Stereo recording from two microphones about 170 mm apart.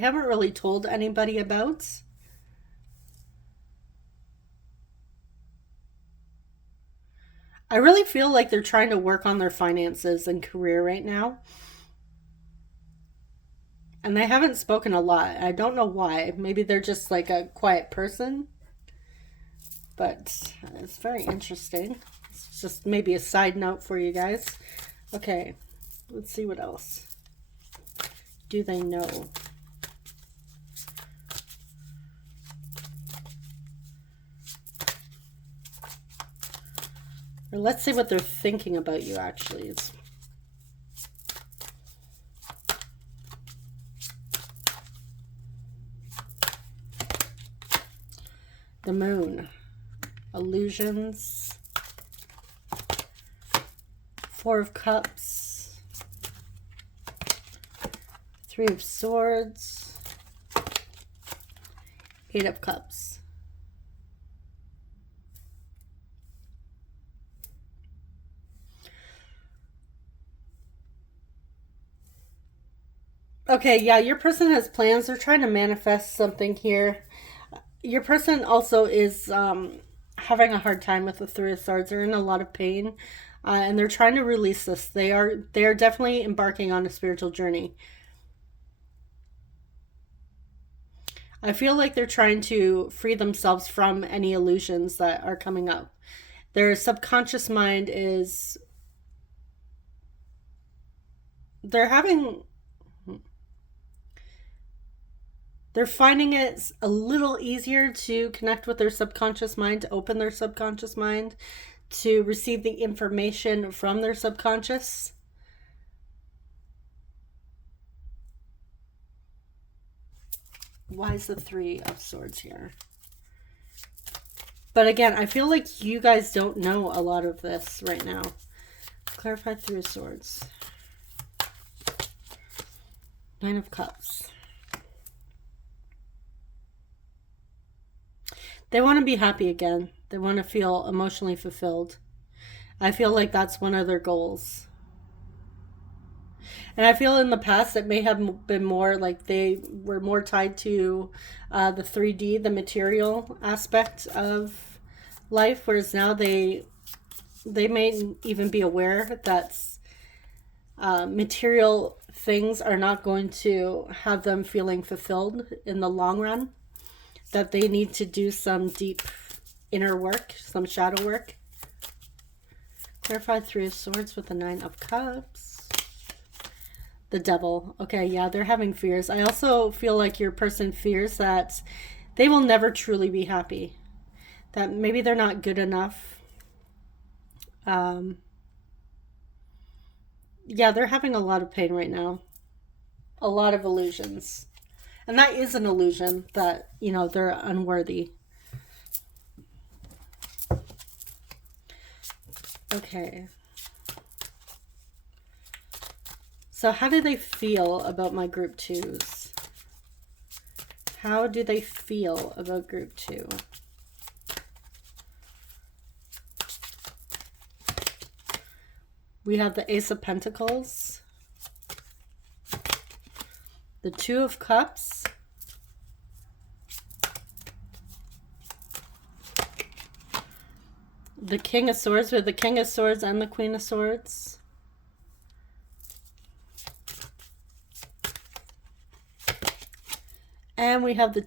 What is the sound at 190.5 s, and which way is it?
Speech, 45° right (ahead or behind).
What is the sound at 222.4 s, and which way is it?
Shuffling cards, 40° right (ahead or behind).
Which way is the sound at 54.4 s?
45° right (ahead or behind).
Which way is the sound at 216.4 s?
35° right (ahead or behind).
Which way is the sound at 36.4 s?
35° right (ahead or behind).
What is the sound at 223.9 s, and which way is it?
Speech, 45° right (ahead or behind).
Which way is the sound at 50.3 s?
50° right (ahead or behind).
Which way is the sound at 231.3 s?
40° right (ahead or behind).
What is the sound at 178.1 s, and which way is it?
Speech, 45° right (ahead or behind).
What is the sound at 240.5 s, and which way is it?
Speech, 40° right (ahead or behind).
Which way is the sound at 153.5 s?
40° right (ahead or behind).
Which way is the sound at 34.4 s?
35° right (ahead or behind).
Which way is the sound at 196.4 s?
35° right (ahead or behind).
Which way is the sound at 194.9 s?
60° right (ahead or behind).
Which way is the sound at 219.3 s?
40° right (ahead or behind).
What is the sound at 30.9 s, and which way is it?
Shuffling cards, 35° right (ahead or behind).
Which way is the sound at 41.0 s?
35° right (ahead or behind).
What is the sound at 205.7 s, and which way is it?
Speech, 35° right (ahead or behind).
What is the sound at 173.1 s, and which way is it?
Speech, 40° right (ahead or behind).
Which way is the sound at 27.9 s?
40° right (ahead or behind).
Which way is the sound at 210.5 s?
35° right (ahead or behind).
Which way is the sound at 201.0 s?
35° right (ahead or behind).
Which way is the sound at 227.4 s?
40° right (ahead or behind).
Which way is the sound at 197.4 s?
35° right (ahead or behind).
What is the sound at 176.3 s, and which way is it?
Camera, 40° right (ahead or behind).